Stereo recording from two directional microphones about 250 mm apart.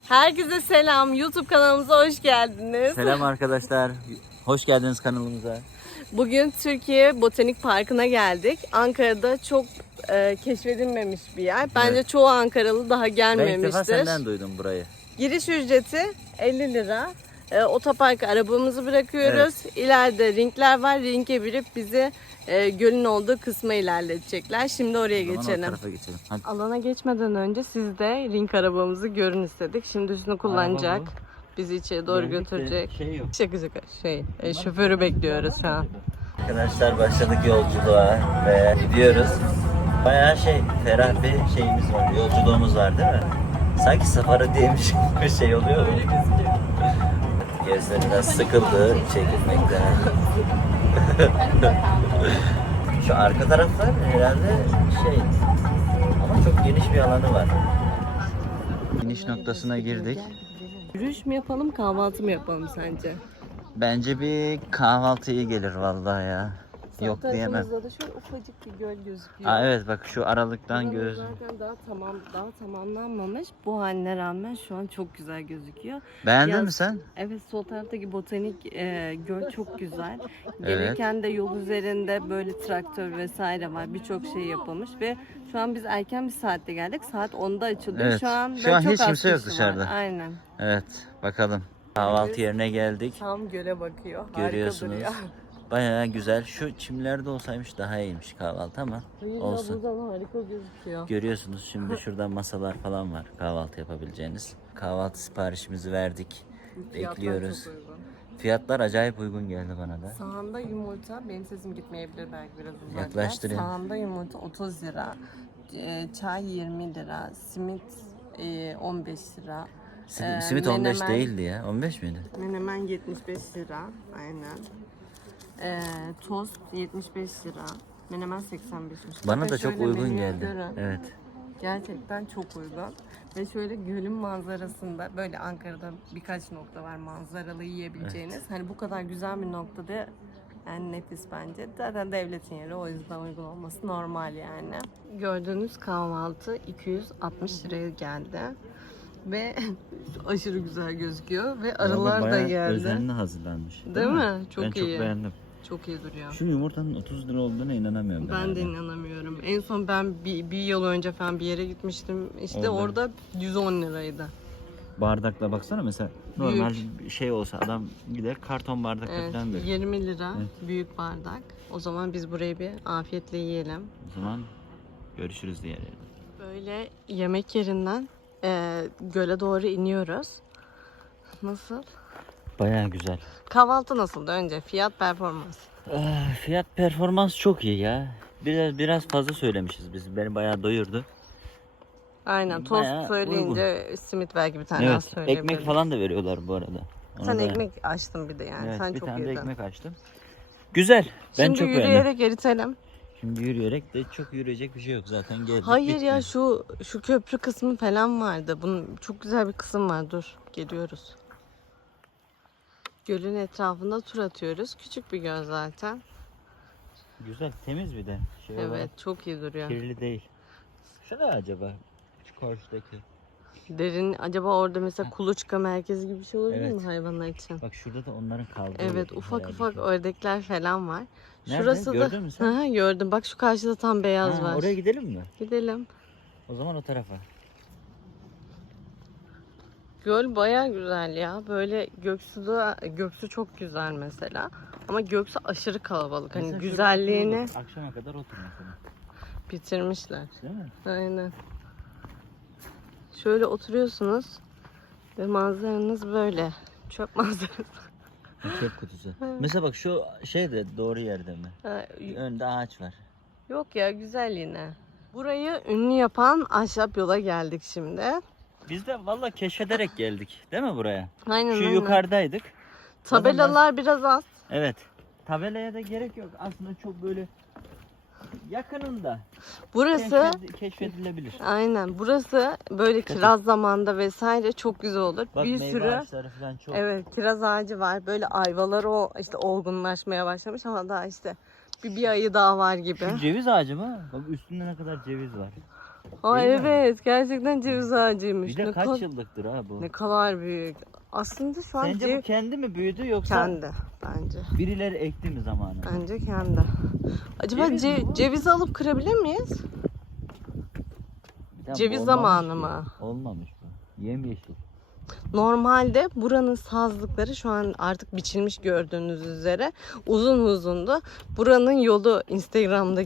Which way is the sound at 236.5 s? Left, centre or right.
Left.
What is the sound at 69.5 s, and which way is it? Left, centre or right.
Speech, centre.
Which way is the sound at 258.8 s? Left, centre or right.
Right.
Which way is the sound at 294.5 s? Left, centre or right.
Right.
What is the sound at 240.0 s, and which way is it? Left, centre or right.
Speech, centre.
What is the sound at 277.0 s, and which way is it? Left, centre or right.
Speech, centre.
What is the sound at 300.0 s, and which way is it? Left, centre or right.
Speech, centre.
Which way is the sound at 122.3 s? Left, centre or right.
Centre.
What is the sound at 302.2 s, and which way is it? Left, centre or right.
Speech, right.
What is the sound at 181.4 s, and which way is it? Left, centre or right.
Speech, centre.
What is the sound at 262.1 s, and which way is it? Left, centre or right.
Speech, right.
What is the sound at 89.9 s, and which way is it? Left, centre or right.
Speech, centre.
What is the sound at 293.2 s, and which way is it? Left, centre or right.
Speech, right.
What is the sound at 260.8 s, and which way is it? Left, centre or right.
Speech, right.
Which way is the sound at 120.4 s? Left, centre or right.
Centre.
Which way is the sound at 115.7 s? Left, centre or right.
Centre.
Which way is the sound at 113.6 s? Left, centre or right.
Centre.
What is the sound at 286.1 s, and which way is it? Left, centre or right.
Speech, right.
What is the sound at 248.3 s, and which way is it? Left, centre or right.
Speech, centre.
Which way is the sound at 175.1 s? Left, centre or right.
Centre.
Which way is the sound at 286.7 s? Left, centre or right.
Centre.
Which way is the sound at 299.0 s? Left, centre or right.
Right.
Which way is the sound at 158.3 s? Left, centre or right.
Centre.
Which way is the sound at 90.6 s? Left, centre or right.
Centre.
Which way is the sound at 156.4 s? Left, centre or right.
Centre.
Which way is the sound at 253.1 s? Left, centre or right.
Centre.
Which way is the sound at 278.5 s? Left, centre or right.
Centre.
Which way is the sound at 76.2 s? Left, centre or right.
Centre.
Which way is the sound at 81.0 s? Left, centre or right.
Centre.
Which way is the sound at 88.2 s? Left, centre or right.
Centre.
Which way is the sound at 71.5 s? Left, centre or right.
Right.